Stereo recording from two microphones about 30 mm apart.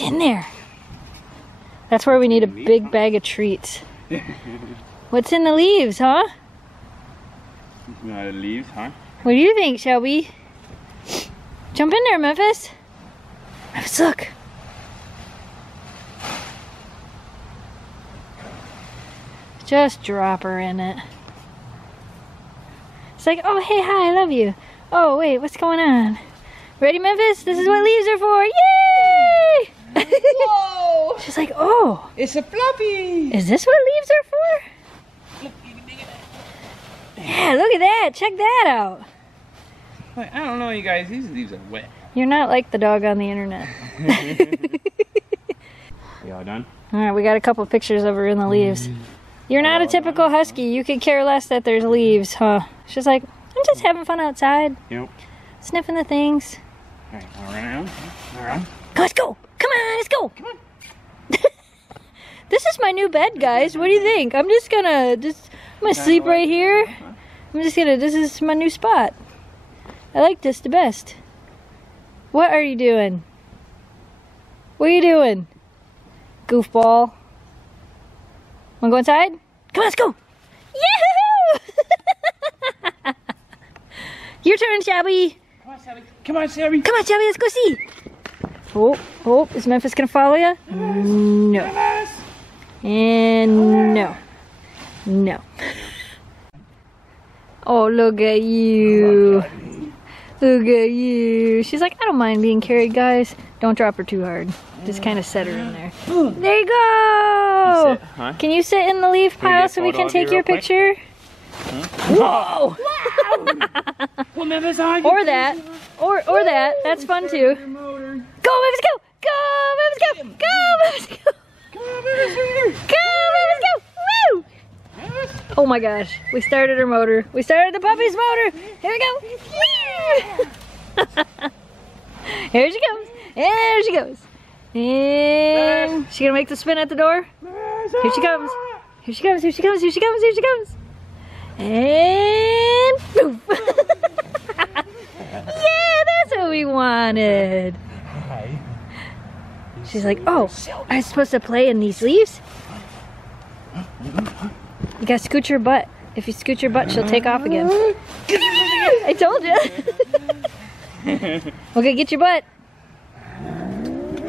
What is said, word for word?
in there. That's where we need a big bag of treats. What's in the leaves, huh? Uh, leaves, huh? What do you think, Shelby? Jump in there, Memphis. Memphis, look. Just drop her in it. It's like, oh, hey, hi, I love you. Oh, wait, what's going on? Ready, Memphis? This is what leaves are for. Yay! Whoa! She's like, oh. It's a floppy. Is this what leaves are for? Yeah, look at that. Check that out. I don't know, you guys. These leaves are wet. You're not like the dog on the internet. You all done? All right, we got a couple pictures of her in the leaves. You're not a typical husky. You could care less that there's leaves, huh? She's like, I'm just having fun outside. Yep. Sniffing the things. All right, all around. All around. Let's go. Come on, let's go. Come on. This is my new bed, guys. What do you think? I'm just gonna just I'm gonna sleep right here. I'm just gonna this is my new spot. I like this the best. What are you doing? What are you doing? Goofball. Wanna go inside? Come on, let's go! Yahoo! Your turn, Shelby. Come on, Shelby. Come on, Shelby. Come on, Shelby, let's go see. Oh, oh, is Memphis gonna follow you? No. And no. No. Oh, look at you. Look at you. She's like, I don't mind being carried, guys. Don't drop her too hard. Just kind of set her in there. There you go. You sit, huh? Can you sit in the leaf pile so we can take your picture? Huh? Whoa! Wow. Or that. Or or that. That's fun too. Go, Memphis, go! Go, Memphis, go! Go, Memphis, go! Go, Memphis, go! Woo! Oh my gosh. We started her motor. We started the puppy's motor. Here we go. Here she goes. There she goes. And she gonna make the spin at the door? Here she comes. Here she comes. Here she comes. Here she comes. Here she comes. And poof. Yeah, that's what we wanted. She's like, oh, I'm supposed to play in these leaves? You gotta scoot your butt. If you scoot your butt, she'll take off again. I told you. Okay, get your butt.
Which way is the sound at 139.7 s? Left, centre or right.
Centre.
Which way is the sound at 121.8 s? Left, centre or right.
Right.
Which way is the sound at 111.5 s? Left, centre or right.
Centre.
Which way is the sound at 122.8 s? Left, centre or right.
Centre.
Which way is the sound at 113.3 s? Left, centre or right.
Centre.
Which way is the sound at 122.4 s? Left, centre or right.
Right.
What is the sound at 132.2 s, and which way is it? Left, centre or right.
A woman's voice, centre.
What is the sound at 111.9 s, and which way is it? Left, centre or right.
Speech, centre.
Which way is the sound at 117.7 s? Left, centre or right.
Right.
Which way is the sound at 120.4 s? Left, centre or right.
Centre.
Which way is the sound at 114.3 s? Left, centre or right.
Right.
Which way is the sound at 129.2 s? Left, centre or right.
Centre.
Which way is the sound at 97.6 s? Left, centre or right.
Centre.